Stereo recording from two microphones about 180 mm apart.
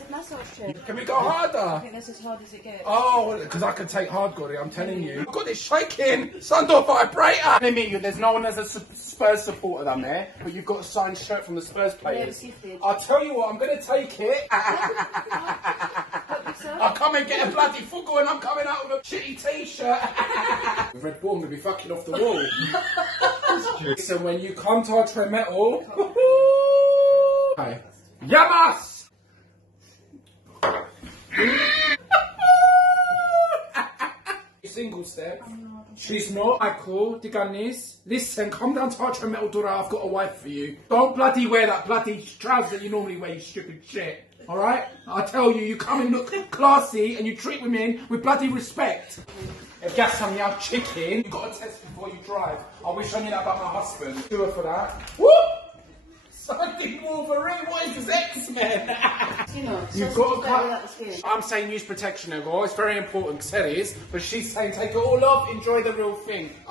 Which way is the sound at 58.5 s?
40° left (ahead or behind).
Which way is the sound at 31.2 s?
Centre (ahead or behind).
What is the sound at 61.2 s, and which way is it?
Speech, centre (ahead or behind).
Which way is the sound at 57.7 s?
20° left (ahead or behind).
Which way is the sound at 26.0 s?
10° right (ahead or behind).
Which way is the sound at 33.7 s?
Centre (ahead or behind).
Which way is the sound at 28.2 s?
10° right (ahead or behind).